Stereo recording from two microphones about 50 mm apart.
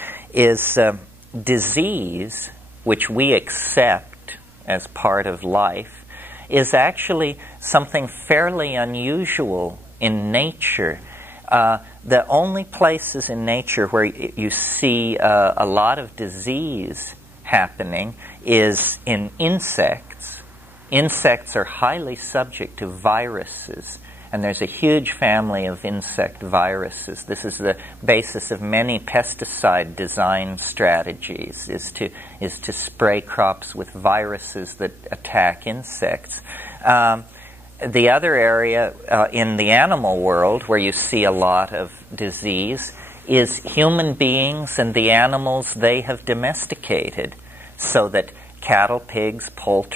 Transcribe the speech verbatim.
is uh, disease, which we accept as part of life, is actually something fairly unusual in nature. Uh, the only places in nature where you see uh, a lot of disease happening is in insects. Insects are highly subject to viruses, and there's a huge family of insect viruses. This is the basis of many pesticide design strategies, is to, is to spray crops with viruses that attack insects. Um, the other area uh, in the animal world where you see a lot of disease is human beings and the animals they have domesticated, so that cattle, pigs, poultry,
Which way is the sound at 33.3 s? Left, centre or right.
Right.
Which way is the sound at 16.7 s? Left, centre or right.
Right.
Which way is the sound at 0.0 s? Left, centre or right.
Right.